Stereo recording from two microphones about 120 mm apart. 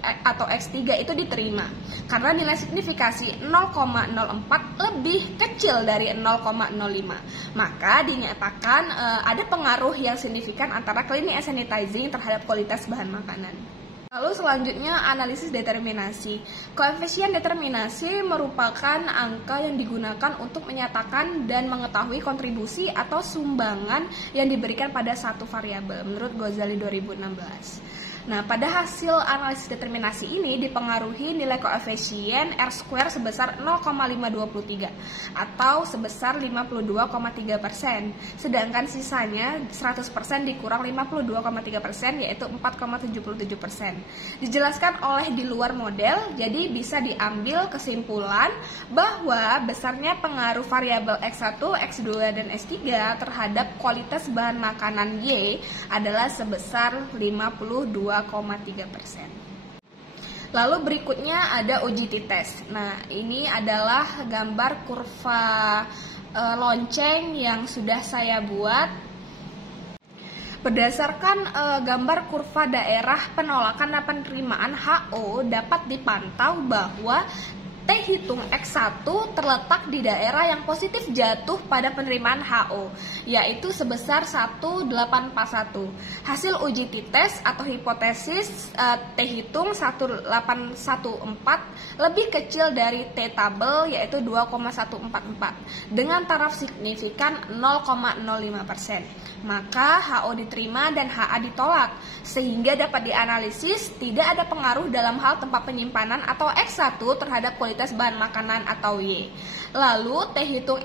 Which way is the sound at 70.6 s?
20° right (ahead or behind).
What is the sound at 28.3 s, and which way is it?
A woman's voice, 25° right (ahead or behind).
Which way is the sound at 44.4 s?
25° right (ahead or behind).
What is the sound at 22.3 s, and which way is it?
A woman's voice, 25° right (ahead or behind).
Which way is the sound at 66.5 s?
30° right (ahead or behind).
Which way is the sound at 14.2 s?
25° right (ahead or behind).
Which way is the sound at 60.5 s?
25° right (ahead or behind).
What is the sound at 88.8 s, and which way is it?
A woman's voice, 25° right (ahead or behind).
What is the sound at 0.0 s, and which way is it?
A woman's voice, 30° right (ahead or behind).